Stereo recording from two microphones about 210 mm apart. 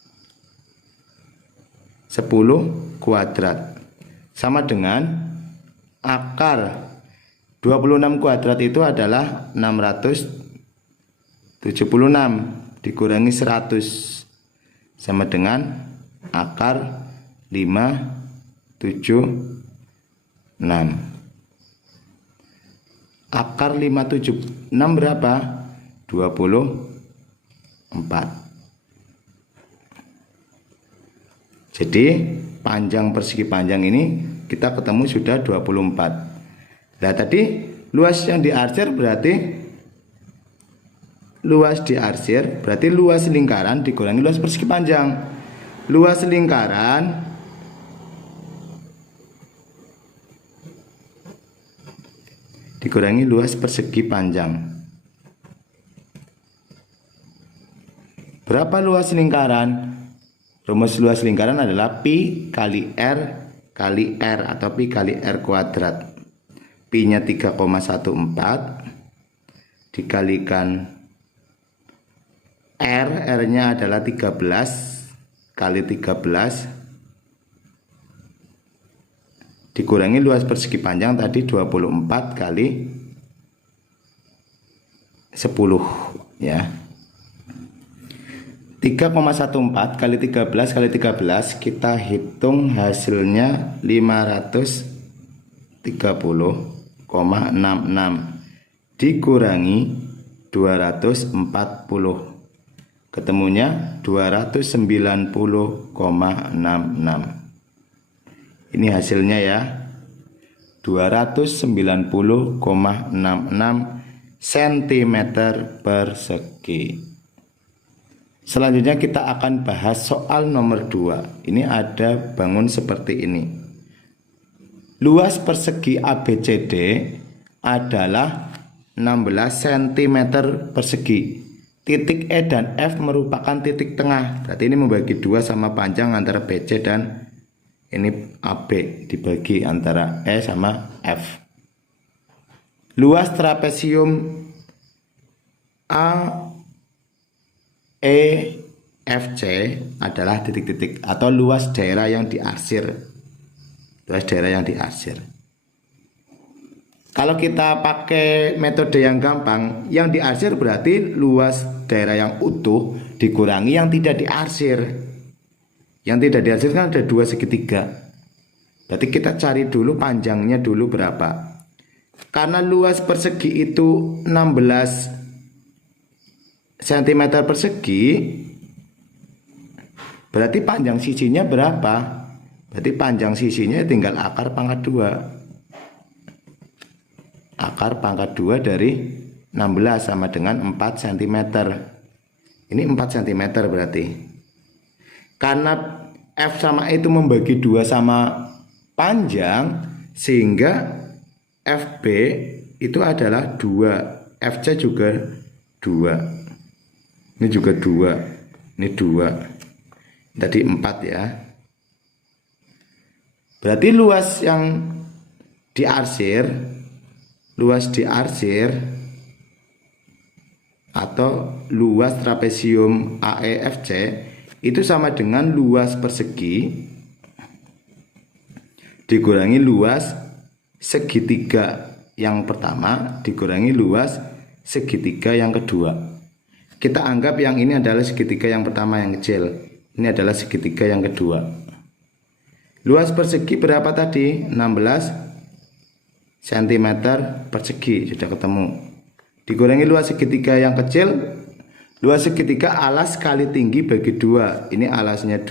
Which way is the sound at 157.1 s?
40° left (ahead or behind).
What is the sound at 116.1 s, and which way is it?
Speech, 35° left (ahead or behind).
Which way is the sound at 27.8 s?
40° left (ahead or behind).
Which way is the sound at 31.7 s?
40° left (ahead or behind).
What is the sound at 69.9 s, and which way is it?
Speech, 45° left (ahead or behind).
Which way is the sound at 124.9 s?
35° left (ahead or behind).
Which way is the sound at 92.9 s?
35° left (ahead or behind).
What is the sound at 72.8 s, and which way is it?
Speech, 45° left (ahead or behind).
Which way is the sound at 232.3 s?
45° left (ahead or behind).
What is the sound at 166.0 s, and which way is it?
A man's voice, 45° left (ahead or behind).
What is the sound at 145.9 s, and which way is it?
Speech, 50° left (ahead or behind).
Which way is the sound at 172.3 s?
45° left (ahead or behind).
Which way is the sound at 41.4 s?
45° left (ahead or behind).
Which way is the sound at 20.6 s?
45° left (ahead or behind).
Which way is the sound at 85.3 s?
40° left (ahead or behind).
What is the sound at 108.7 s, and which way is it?
Speech, 40° left (ahead or behind).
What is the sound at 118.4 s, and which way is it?
A man's voice, 35° left (ahead or behind).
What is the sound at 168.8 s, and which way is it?
A man's voice, 40° left (ahead or behind).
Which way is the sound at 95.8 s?
40° left (ahead or behind).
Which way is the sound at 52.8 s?
45° left (ahead or behind).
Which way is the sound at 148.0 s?
35° left (ahead or behind).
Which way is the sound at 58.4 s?
40° left (ahead or behind).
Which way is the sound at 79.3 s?
45° left (ahead or behind).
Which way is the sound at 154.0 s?
50° left (ahead or behind).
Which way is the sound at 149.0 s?
45° left (ahead or behind).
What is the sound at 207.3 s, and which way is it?
Speech, 50° left (ahead or behind).